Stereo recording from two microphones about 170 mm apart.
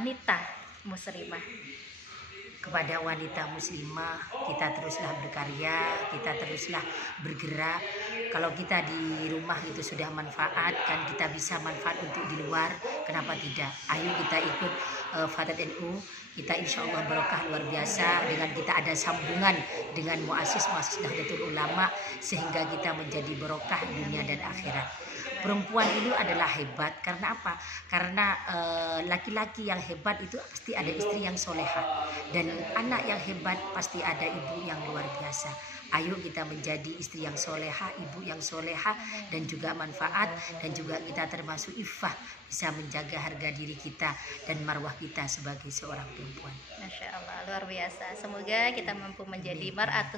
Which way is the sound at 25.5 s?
20° right (ahead or behind).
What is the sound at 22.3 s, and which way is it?
A woman's voice, 20° right (ahead or behind).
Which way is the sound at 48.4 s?
5° left (ahead or behind).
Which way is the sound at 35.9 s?
15° right (ahead or behind).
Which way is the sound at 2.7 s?
15° right (ahead or behind).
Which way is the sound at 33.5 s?
20° right (ahead or behind).